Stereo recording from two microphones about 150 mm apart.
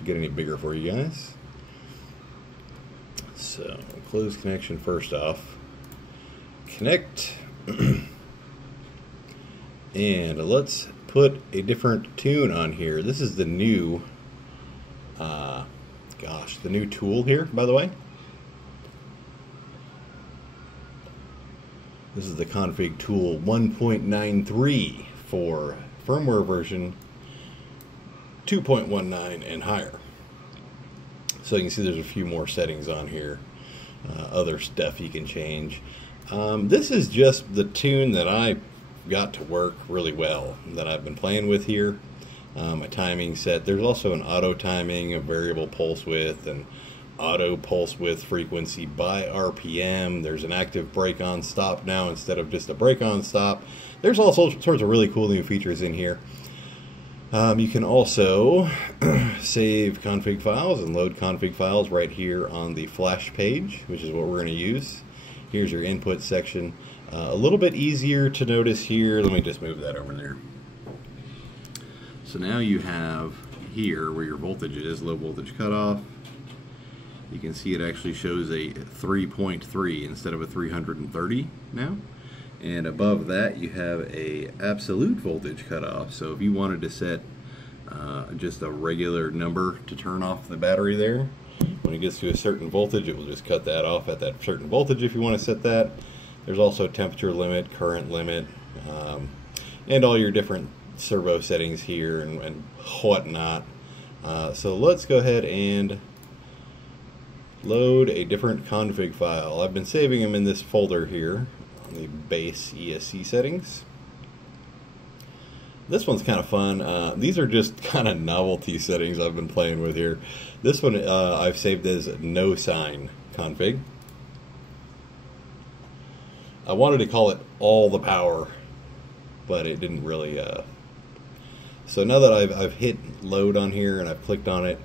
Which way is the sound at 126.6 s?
50° left (ahead or behind).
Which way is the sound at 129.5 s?
55° left (ahead or behind).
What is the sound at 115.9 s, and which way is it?
A man's voice, 55° left (ahead or behind).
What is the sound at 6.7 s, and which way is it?
A man's voice, 65° left (ahead or behind).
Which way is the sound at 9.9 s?
65° left (ahead or behind).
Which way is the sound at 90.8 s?
30° left (ahead or behind).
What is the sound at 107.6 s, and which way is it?
Speech, 55° left (ahead or behind).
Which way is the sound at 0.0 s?
65° left (ahead or behind).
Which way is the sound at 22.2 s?
65° left (ahead or behind).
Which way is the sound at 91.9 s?
45° left (ahead or behind).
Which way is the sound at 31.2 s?
60° left (ahead or behind).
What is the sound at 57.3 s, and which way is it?
Speech, 60° left (ahead or behind).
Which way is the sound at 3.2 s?
65° left (ahead or behind).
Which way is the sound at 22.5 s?
65° left (ahead or behind).